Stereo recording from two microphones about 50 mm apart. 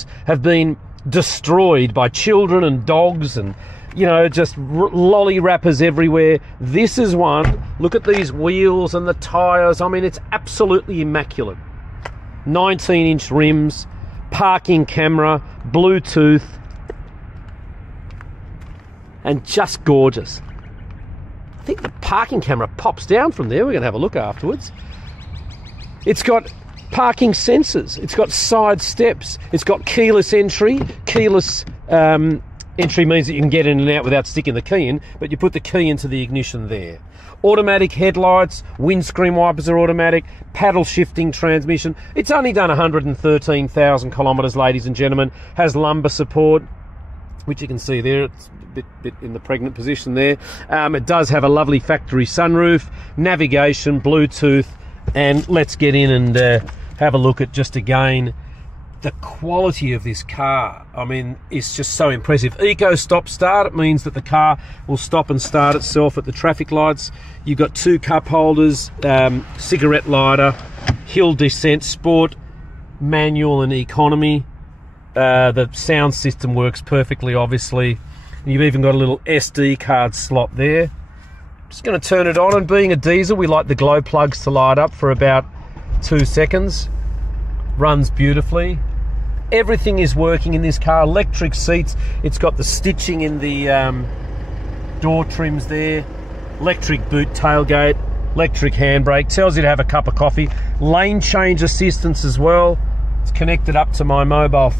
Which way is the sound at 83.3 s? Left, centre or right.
Centre.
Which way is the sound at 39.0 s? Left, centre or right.
Centre.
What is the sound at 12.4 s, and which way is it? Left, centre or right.
Speech, centre.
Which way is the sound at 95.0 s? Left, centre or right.
Right.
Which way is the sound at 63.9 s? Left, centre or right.
Centre.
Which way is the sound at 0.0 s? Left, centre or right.
Right.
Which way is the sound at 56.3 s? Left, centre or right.
Right.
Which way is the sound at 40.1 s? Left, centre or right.
Right.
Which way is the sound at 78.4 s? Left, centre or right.
Right.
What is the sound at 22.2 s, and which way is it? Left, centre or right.
Speech, right.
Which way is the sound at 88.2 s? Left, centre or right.
Right.